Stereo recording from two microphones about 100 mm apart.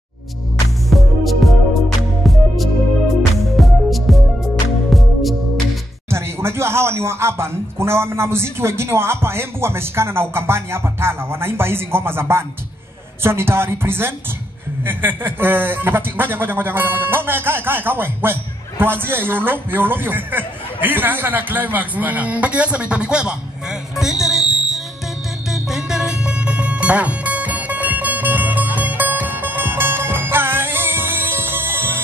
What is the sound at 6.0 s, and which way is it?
Speech, 25° right (ahead or behind).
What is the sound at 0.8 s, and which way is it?
Music, centre (ahead or behind).